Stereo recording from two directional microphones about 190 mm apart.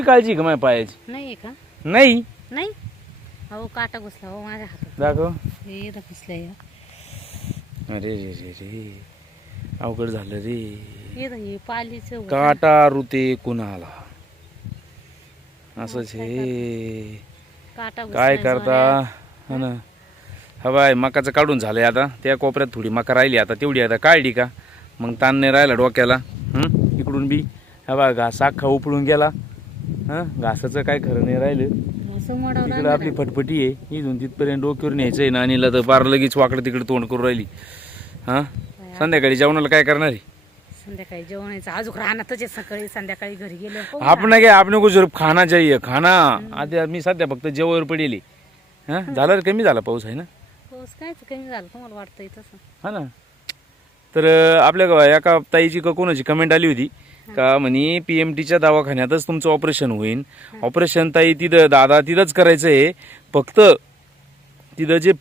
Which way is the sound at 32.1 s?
45° right (ahead or behind).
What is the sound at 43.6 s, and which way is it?
Speech, 10° right (ahead or behind).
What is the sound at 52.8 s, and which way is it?
Speech, 5° right (ahead or behind).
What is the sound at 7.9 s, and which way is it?
A man's voice, 25° right (ahead or behind).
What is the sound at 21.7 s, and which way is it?
Speech, 5° right (ahead or behind).